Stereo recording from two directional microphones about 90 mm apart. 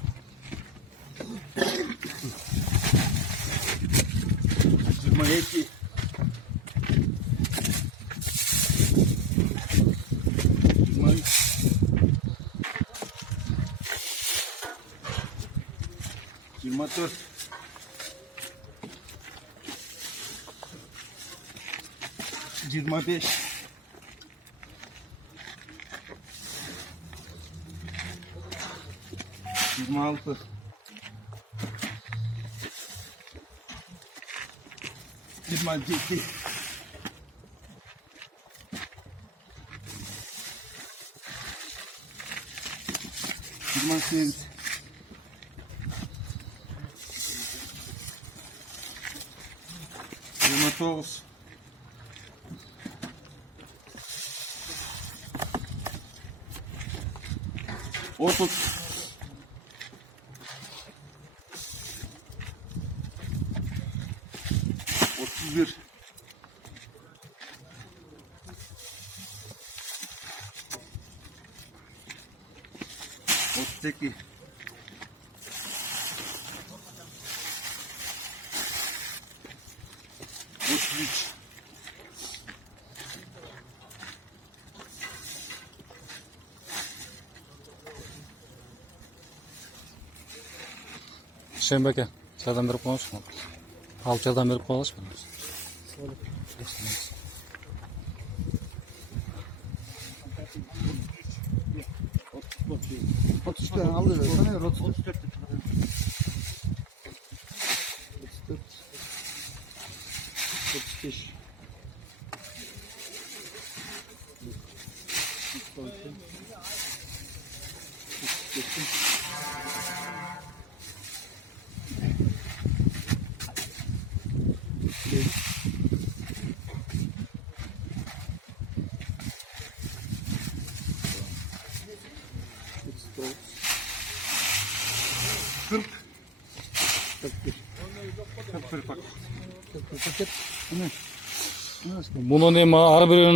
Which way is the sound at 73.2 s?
30° right (ahead or behind).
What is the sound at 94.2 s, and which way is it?
A man's voice, 55° left (ahead or behind).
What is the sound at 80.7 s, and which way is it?
Snake, 25° right (ahead or behind).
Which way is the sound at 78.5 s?
35° right (ahead or behind).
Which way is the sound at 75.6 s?
30° right (ahead or behind).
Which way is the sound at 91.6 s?
55° left (ahead or behind).